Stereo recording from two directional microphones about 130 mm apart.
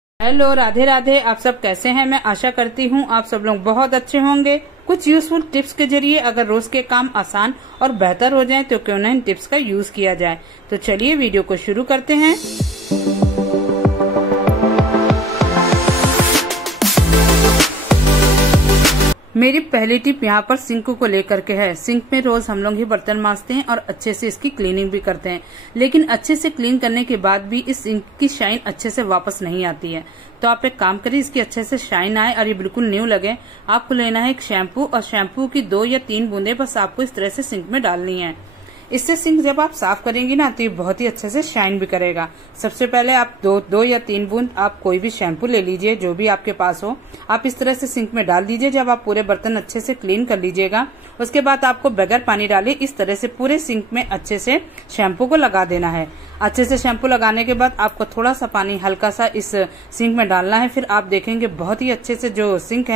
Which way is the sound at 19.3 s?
25° right (ahead or behind).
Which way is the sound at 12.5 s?
Centre (ahead or behind).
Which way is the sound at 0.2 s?
30° right (ahead or behind).